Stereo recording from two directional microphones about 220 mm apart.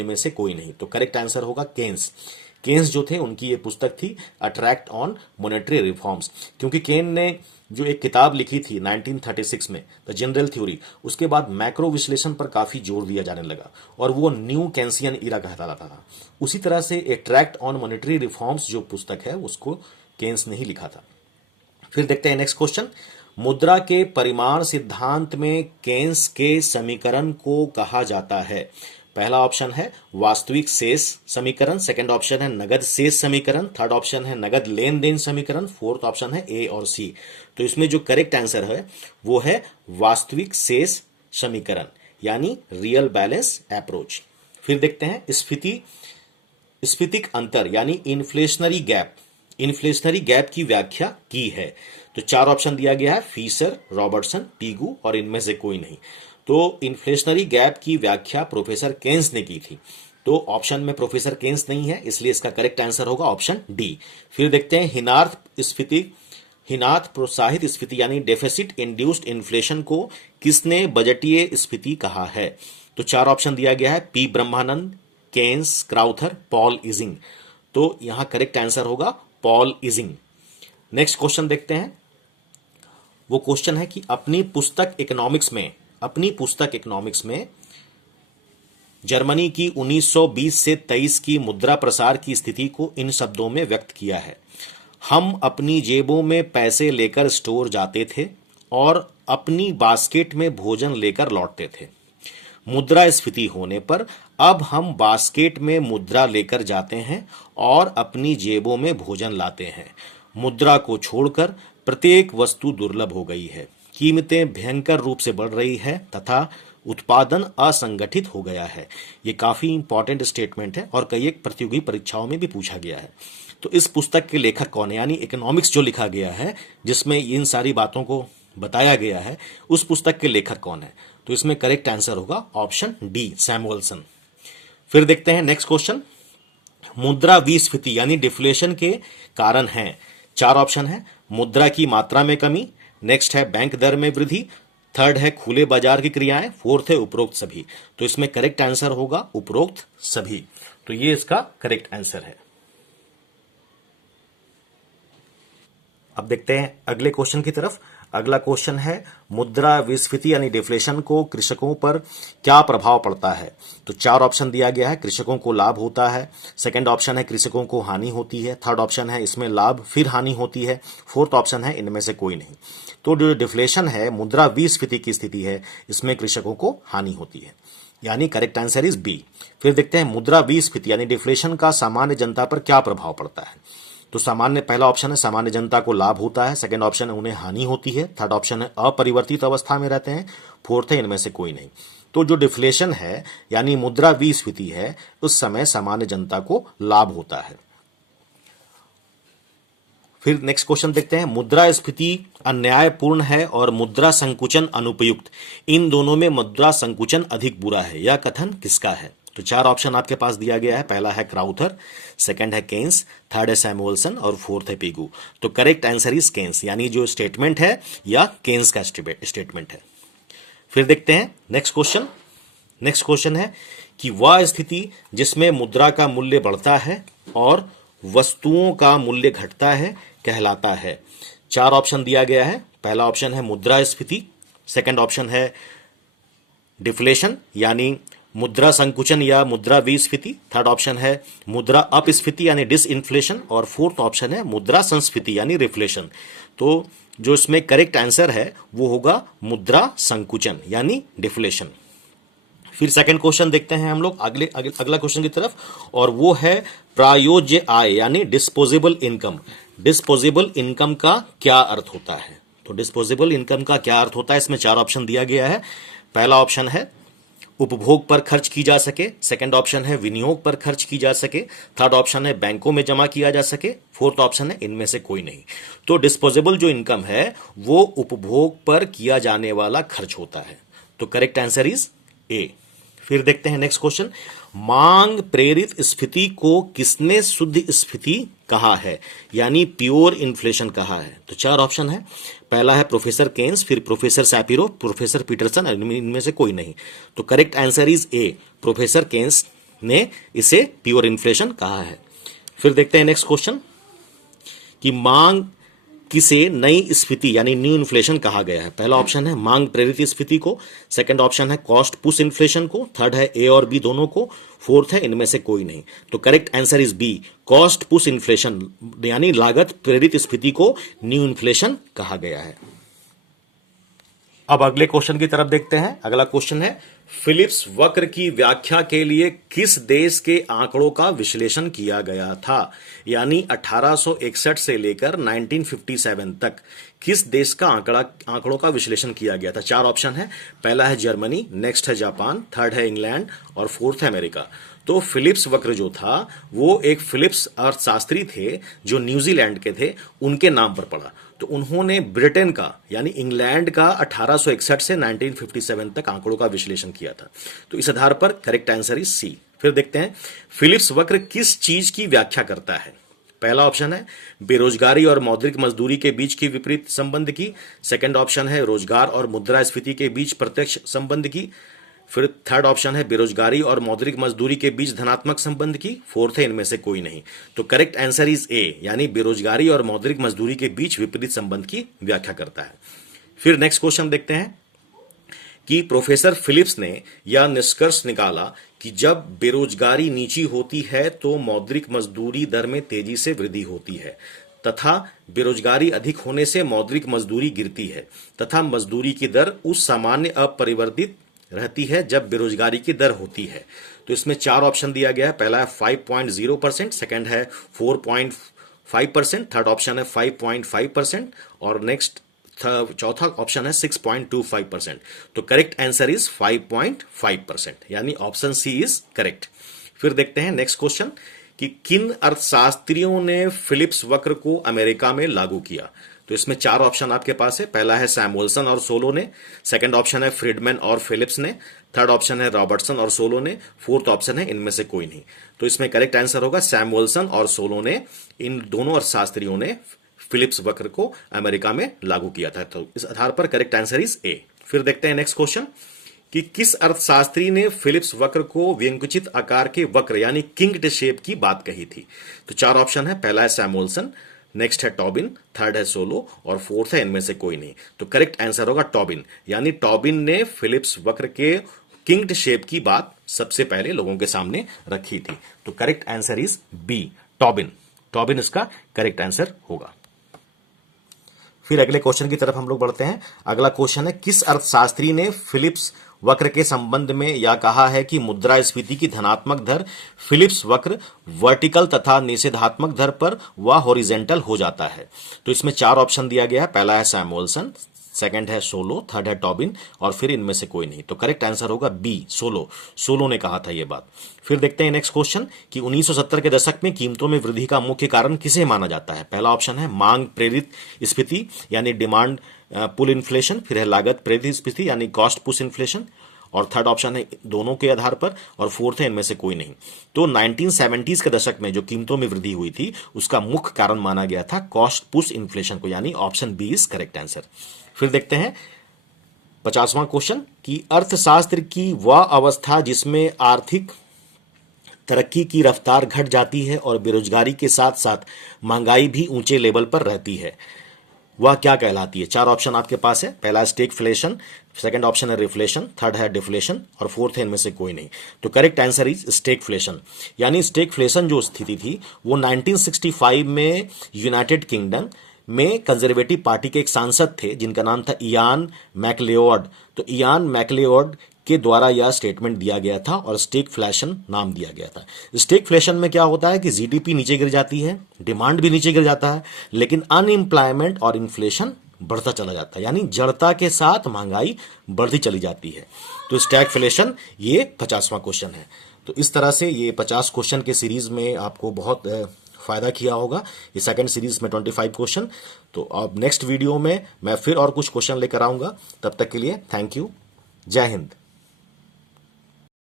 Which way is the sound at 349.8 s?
45° left (ahead or behind).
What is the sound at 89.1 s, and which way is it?
Speech, 30° left (ahead or behind).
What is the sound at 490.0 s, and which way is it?
Speech, 25° left (ahead or behind).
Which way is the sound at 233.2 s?
30° left (ahead or behind).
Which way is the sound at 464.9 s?
20° left (ahead or behind).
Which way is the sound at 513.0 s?
30° left (ahead or behind).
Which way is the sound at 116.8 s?
30° left (ahead or behind).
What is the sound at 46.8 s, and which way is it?
Speech, 25° left (ahead or behind).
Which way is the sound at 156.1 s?
10° left (ahead or behind).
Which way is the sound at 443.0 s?
50° left (ahead or behind).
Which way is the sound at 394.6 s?
45° left (ahead or behind).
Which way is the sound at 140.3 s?
25° left (ahead or behind).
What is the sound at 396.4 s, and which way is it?
Speech, 45° left (ahead or behind).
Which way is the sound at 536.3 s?
30° left (ahead or behind).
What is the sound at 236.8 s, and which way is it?
Speech, 35° left (ahead or behind).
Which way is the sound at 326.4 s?
40° left (ahead or behind).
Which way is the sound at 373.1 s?
50° left (ahead or behind).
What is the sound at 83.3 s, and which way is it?
Speech, 25° left (ahead or behind).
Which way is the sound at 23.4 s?
20° left (ahead or behind).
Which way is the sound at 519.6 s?
25° left (ahead or behind).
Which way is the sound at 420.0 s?
45° left (ahead or behind).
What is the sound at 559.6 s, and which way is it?
Speech, 25° left (ahead or behind).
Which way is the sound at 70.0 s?
35° left (ahead or behind).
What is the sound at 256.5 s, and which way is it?
Speech, 25° left (ahead or behind).